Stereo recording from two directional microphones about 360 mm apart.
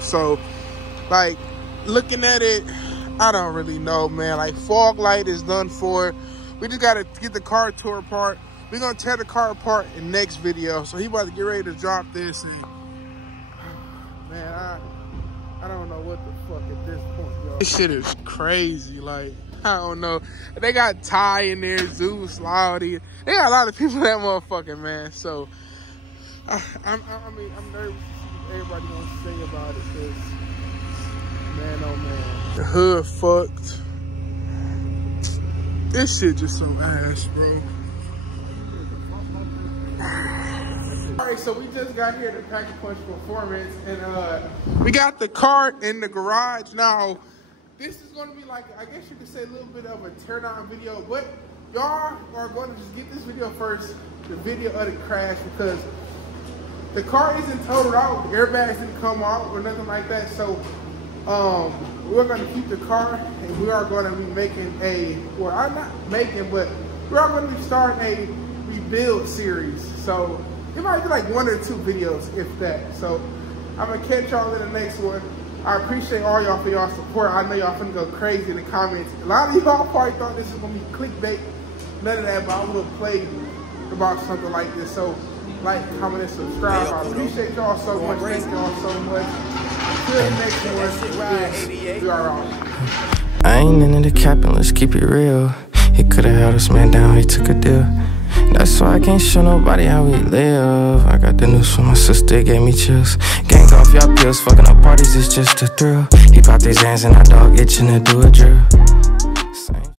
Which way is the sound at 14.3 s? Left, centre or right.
Centre.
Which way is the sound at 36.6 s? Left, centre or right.
Right.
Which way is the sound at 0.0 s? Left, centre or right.
Centre.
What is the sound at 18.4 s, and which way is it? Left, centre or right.
Speech, centre.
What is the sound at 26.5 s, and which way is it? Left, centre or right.
Speech, left.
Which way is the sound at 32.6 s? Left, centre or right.
Centre.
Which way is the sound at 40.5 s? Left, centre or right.
Centre.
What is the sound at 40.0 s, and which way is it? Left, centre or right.
Music, centre.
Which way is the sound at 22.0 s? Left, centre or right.
Centre.